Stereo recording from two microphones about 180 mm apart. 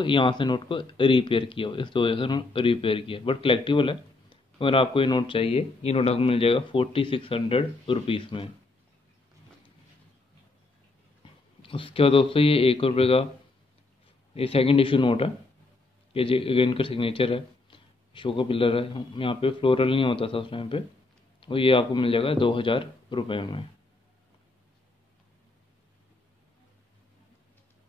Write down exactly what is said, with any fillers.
यहाँ से नोट को रिपेयर किया हो, इस वजह से रिपेयर किया, बट कलेक्टिबल है। अगर आपको ये नोट चाहिए, ये नोट आपको मिल जाएगा फोर्टी सिक्स हंड्रेड रुपीज़ में। उसके बाद दोस्तों ये एक रुपये का ये सेकंड इशू नोट है, ये जो अगेन का सिग्नेचर है, शो का पिलर है, यहाँ पे फ्लोरल नहीं होता था उस टाइम पे, और ये आपको मिल जाएगा दो हज़ार रुपये में।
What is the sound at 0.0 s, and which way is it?
Speech, 25° left (ahead or behind).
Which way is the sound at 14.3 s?
30° left (ahead or behind).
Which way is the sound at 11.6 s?
30° left (ahead or behind).